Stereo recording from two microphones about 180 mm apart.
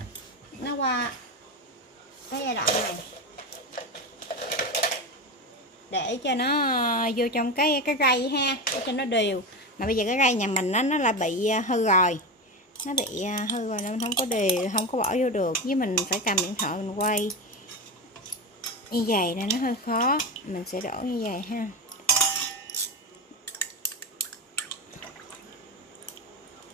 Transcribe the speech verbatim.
nó qua cái giai đoạn này để cho nó vô trong cái cái rây ha, để cho nó đều. Mà bây giờ cái rây nhà mình nó nó là bị hư rồi, nó bị hư rồi nên không có đều, không có bỏ vô được, với mình phải cầm điện thoại mình quay như vậy nên nó hơi khó. Mình sẽ đổ như vậy ha.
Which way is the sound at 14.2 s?
45° left (ahead or behind).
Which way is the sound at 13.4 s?
45° left (ahead or behind).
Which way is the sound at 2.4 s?
60° left (ahead or behind).